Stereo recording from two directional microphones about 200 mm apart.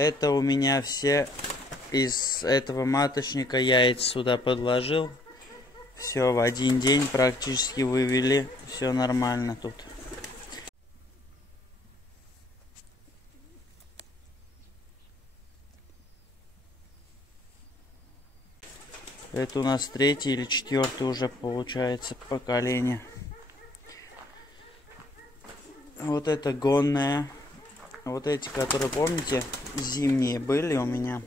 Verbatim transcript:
Это у меня все из этого маточника яйца сюда подложил. Все, в один день практически вывели. Все нормально тут. Это у нас третий или четвертый уже получается поколение. Вот это гонная. Вот эти, которые, помните, зимние были у меня.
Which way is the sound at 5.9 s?
15° left (ahead or behind).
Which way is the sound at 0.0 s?
20° left (ahead or behind).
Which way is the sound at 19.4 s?
20° left (ahead or behind).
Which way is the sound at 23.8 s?
15° left (ahead or behind).